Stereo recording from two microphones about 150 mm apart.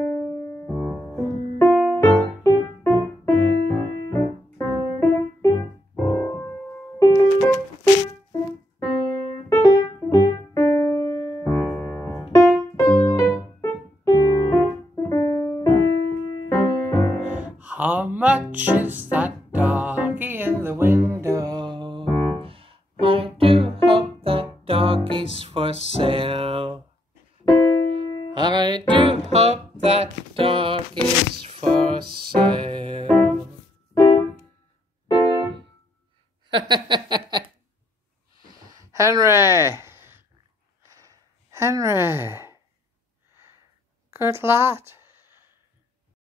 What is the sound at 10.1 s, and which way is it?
Music, 20° left (ahead or behind).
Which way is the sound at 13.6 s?
25° left (ahead or behind).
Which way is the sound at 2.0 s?
15° left (ahead or behind).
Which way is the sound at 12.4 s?
10° left (ahead or behind).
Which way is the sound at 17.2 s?
10° right (ahead or behind).